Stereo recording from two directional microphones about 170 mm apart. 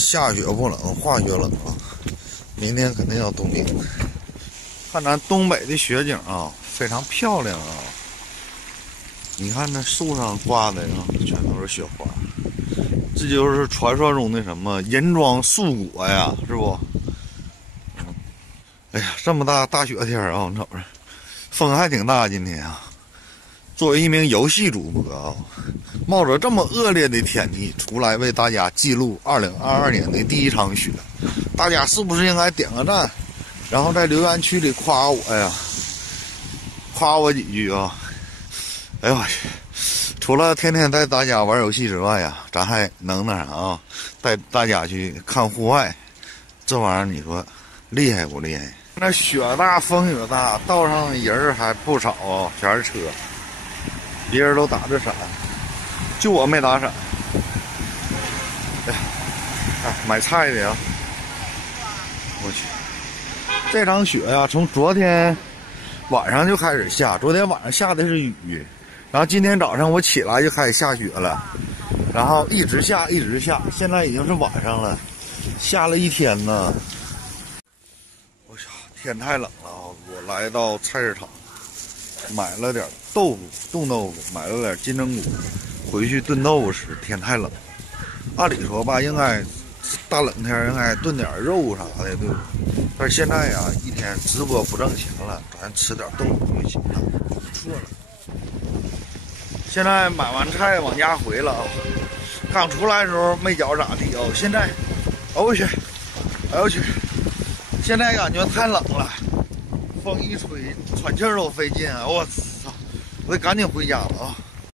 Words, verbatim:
下雪不冷，化雪冷了，明天肯定要冻冰。看咱东北的雪景啊，非常漂亮啊！你看那树上挂的啊，全都是雪花，这就是传说中的什么银装素裹呀，是不？嗯，哎呀，这么大大雪天啊，你瞅着，风还挺大，今天啊。作为一名游戏主播啊，冒着这么恶劣的天气出来为大家记录二零二二年的第一场雪，大家是不是应该点个赞，然后在留言区里夸我呀，夸我几句啊？哎呦我去！除了天天带大家玩游戏之外呀，咱还能那啥啊？带大家去看户外，这玩意儿你说厉害不厉害？那雪大风也大，道上人还不少啊，全是车。别人都打着伞，就我没打伞。哎呀，哎，买菜的呀！我去，这场雪呀，从昨天晚上就开始下，昨天晚上下的是雨，然后今天早上我起来就开始下雪了，然后一直下一直下，现在已经是晚上了，下了一天呢。我呀，天太冷了啊！我来到菜市场。买了点豆腐，冻豆腐，买了点金针菇，回去炖豆腐吃。天太冷，按理说吧，应该大冷天应该炖点肉啥的，对不对？但是现在呀，一天直播不挣钱了，咱吃点豆腐就行了，不错了。现在买完菜往家回了啊，刚出来的时候没觉咋地哦，现在，哎我去，哎我去，现在感觉太冷了。风一吹，喘气儿都费劲啊！我操，我得赶紧回家了啊！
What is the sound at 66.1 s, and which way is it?
Speech, 10° left (ahead or behind).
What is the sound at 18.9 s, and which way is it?
Speech, 10° left (ahead or behind).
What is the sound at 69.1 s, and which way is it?
Speech, 10° left (ahead or behind).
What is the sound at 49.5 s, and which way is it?
Speech, 15° left (ahead or behind).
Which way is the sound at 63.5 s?
50° left (ahead or behind).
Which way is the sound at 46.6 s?
5° left (ahead or behind).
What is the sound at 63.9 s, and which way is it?
Speech, 35° left (ahead or behind).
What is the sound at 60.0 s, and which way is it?
Speech, 5° left (ahead or behind).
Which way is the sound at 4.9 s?
15° left (ahead or behind).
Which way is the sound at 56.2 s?
10° left (ahead or behind).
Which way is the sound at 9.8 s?
5° left (ahead or behind).